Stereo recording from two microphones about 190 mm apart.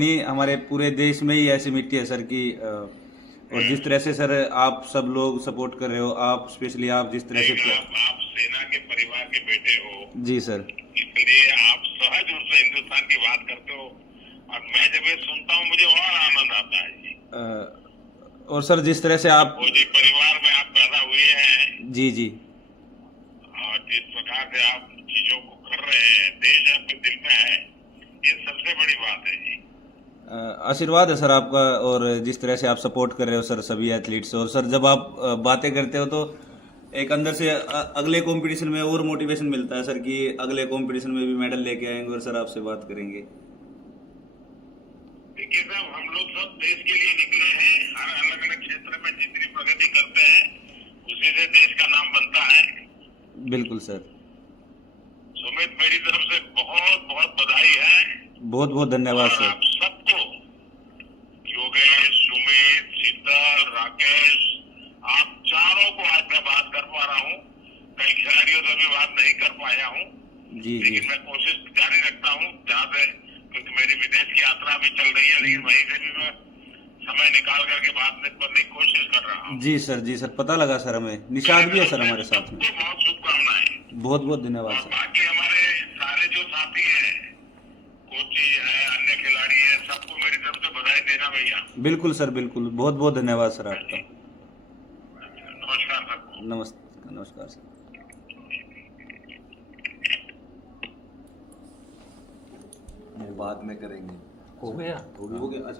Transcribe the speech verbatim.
हमारे पूरे देश में ही ऐसी मिट्टी है सर की, और जिस तरह से सर आप सब लोग सपोर्ट कर रहे हो, आप स्पेशली आप जिस तरह से आप, आप सेना के परिवार के बेटे हो जी सर, इसलिए आप सहज रूप से हिंदुस्तान की बात करते हो और मैं जब ये सुनता हूँ मुझे और आनंद आता है जी। आ, और सर जिस तरह से आप फौजी परिवार में आप पैदा हुए हैं जी जी, और जिस प्रकार से आप चीजों को कर रहे हैं, देश आपके दिल में है, ये सबसे बड़ी बात है जी। आशीर्वाद है सर आपका, और जिस तरह से आप सपोर्ट कर रहे हो सर सभी एथलीट्स, और सर जब आप बातें करते हो तो एक अंदर से अगले कंपटीशन में और मोटिवेशन मिलता है सर कि अगले कंपटीशन में भी मेडल लेके आएंगे और सर आपसे बात करेंगे। देखिए साहब, हम लोग सब देश के लिए निकले हैं, हर अलग अलग क्षेत्र में जितनी प्रगति करते हैं उसी से देश का नाम बनता है। बिल्कुल सर। सुमित, मेरी तरफ से बहुत बहुत बधाई है, बहुत बहुत धन्यवाद सर। आप सबको, योगेश, सुमित, शीतल, राकेश, आप चारों को आज मैं बात कर पा रहा हूँ, कई खिलाड़ियों से भी बात नहीं कर पाया हूँ जी, लेकिन जी। मैं कोशिश जारी रखता हूँ जहाँ से, क्योंकि मेरी विदेश की यात्रा भी चल रही है, लेकिन वहीं से भी मैं समय निकाल करके बात करने की कोशिश कर रहा हूँ। जी सर, जी सर, पता लगा सर, हमें निशाद भी है सर हमारे साथ में। बहुत शुभकामनाएं, बहुत बहुत धन्यवाद सर। बाकी हमारे सारे जो साथी हैं, कोची है, अन्य खिलाड़ी है, सबको मेरी तरफ से बधाई देना भैया। बिल्कुल सर, बिल्कुल, बहुत बहुत धन्यवाद सर आपका। नमस्कार सर। नमस्कार, नमस्कार सर। बाद में करेंगे, हो गया हो गया।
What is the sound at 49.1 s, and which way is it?
A man's voice, 15° right (ahead or behind).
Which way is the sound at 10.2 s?
15° left (ahead or behind).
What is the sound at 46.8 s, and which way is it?
Honk, 45° left (ahead or behind).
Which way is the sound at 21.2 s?
5° right (ahead or behind).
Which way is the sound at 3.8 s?
10° left (ahead or behind).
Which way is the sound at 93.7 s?
5° right (ahead or behind).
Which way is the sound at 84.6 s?
5° left (ahead or behind).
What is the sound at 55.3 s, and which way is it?
A man's voice, 5° right (ahead or behind).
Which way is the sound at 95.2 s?
5° right (ahead or behind).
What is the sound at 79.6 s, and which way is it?
A man's voice, 10° left (ahead or behind).